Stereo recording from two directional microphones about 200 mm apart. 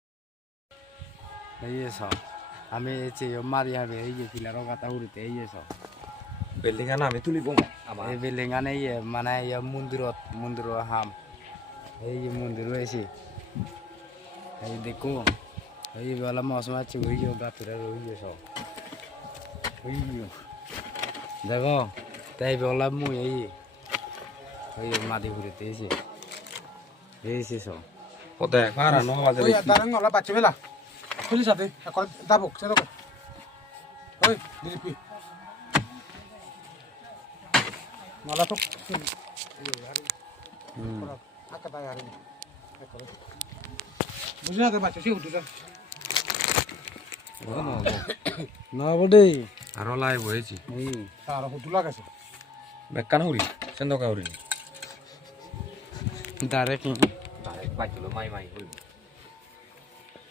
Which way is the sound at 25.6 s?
35° left (ahead or behind).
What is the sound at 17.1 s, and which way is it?
Speech, 40° left (ahead or behind).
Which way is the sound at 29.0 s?
25° left (ahead or behind).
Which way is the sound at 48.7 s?
25° left (ahead or behind).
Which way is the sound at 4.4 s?
50° left (ahead or behind).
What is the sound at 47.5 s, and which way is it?
Speech, 30° left (ahead or behind).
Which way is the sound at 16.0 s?
20° left (ahead or behind).